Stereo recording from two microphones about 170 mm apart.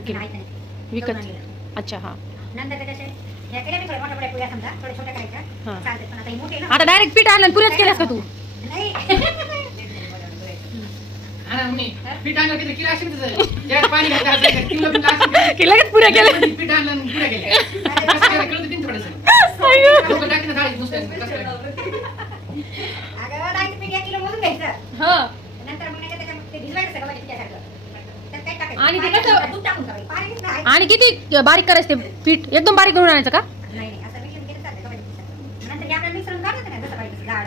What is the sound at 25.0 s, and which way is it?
A woman's voice, 25° right (ahead or behind).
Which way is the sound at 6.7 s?
5° left (ahead or behind).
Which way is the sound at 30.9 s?
20° right (ahead or behind).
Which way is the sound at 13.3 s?
20° left (ahead or behind).